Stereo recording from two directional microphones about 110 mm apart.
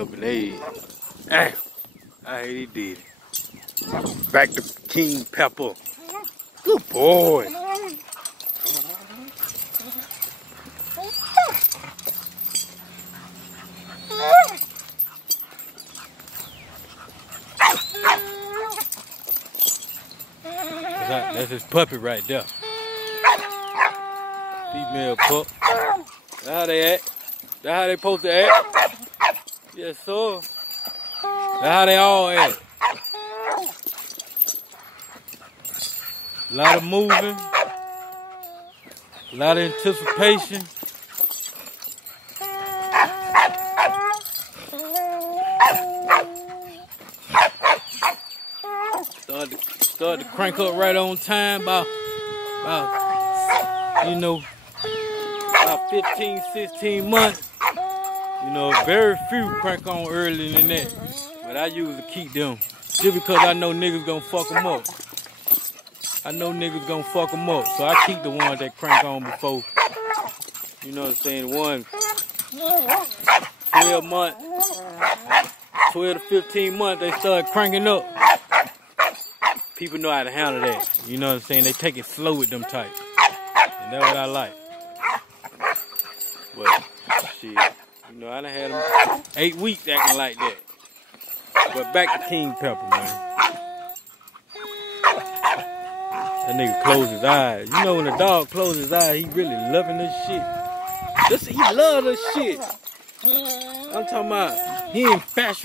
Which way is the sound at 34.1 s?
55° left (ahead or behind).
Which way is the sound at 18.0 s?
25° right (ahead or behind).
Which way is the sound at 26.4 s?
5° right (ahead or behind).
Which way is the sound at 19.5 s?
65° left (ahead or behind).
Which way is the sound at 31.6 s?
5° right (ahead or behind).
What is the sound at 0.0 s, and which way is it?
Speech, 5° left (ahead or behind).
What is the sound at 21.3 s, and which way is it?
Speech, 10° right (ahead or behind).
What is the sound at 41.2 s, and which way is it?
Dog, 50° left (ahead or behind).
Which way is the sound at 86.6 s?
10° right (ahead or behind).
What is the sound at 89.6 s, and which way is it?
Speech, 15° right (ahead or behind).